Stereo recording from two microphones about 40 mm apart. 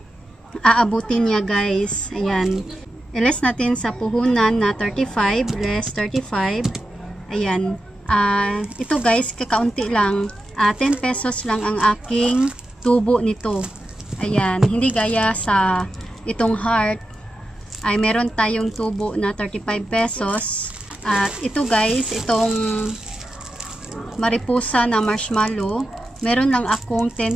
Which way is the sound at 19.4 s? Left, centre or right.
Centre.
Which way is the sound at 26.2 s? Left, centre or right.
Left.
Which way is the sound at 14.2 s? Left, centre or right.
Left.